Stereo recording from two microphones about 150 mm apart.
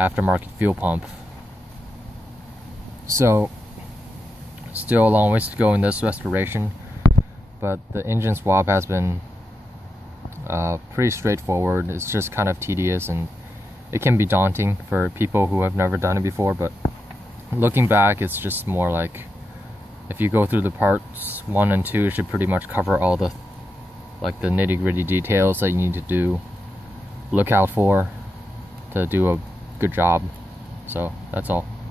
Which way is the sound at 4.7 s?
10° right (ahead or behind).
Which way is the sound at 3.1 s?
20° right (ahead or behind).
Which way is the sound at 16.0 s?
20° right (ahead or behind).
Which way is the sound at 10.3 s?
15° right (ahead or behind).